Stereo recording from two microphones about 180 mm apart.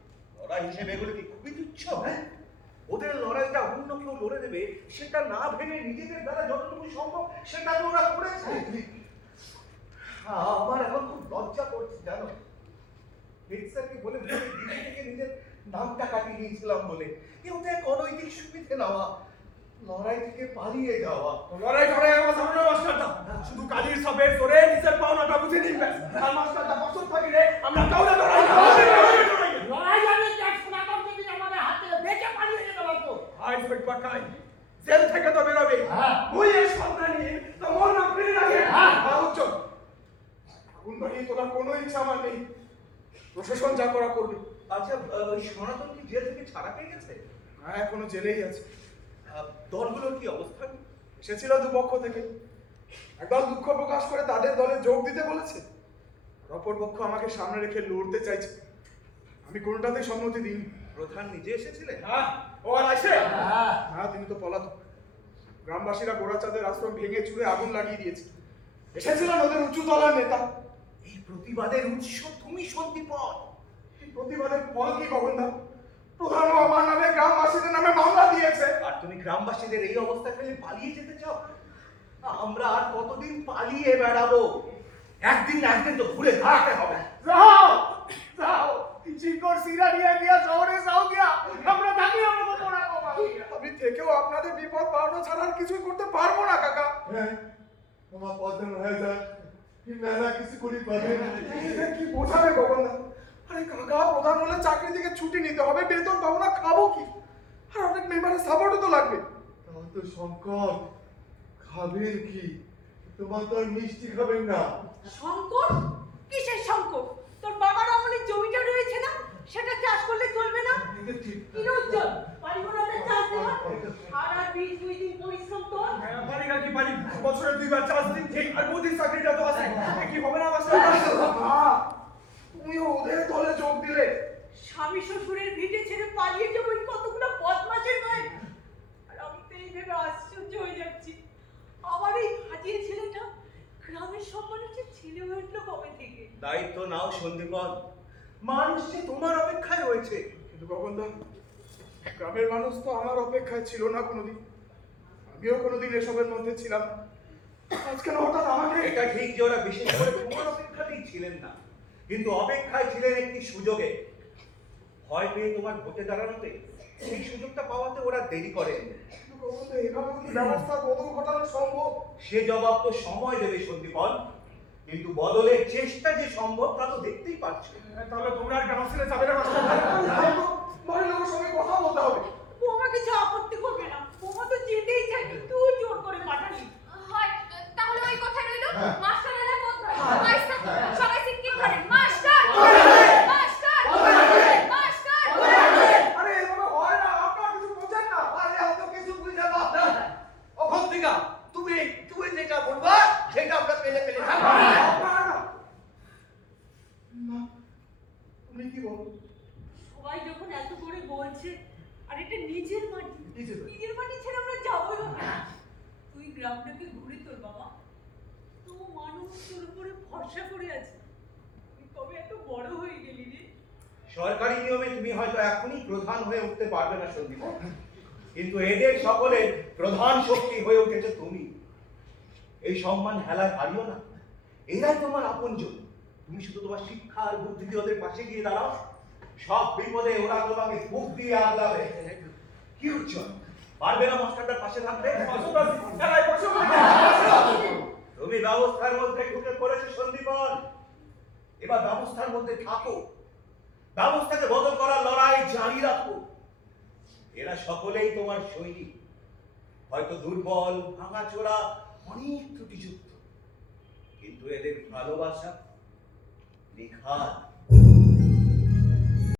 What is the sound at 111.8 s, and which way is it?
A man's voice, 20° right (ahead or behind).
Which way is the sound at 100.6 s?
5° right (ahead or behind).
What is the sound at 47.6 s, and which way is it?
A man's voice, centre (ahead or behind).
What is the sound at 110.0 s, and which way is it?
A man's voice, 15° right (ahead or behind).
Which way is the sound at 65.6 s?
5° right (ahead or behind).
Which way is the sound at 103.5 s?
10° left (ahead or behind).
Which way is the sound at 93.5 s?
5° left (ahead or behind).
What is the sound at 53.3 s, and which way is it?
A man's voice, centre (ahead or behind).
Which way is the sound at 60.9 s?
Centre (ahead or behind).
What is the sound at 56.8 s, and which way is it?
A man's voice, 5° right (ahead or behind).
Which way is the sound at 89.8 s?
15° right (ahead or behind).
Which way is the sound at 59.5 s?
Centre (ahead or behind).